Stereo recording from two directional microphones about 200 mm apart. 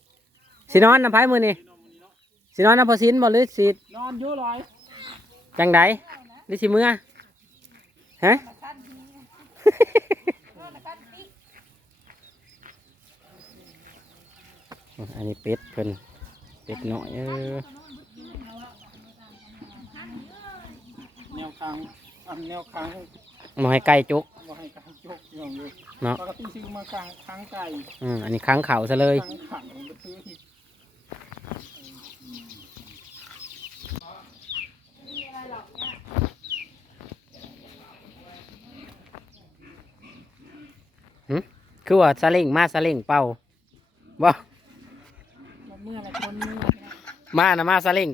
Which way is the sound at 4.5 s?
25° right (ahead or behind).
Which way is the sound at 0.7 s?
10° right (ahead or behind).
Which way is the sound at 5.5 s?
10° right (ahead or behind).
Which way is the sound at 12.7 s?
45° right (ahead or behind).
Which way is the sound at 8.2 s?
15° right (ahead or behind).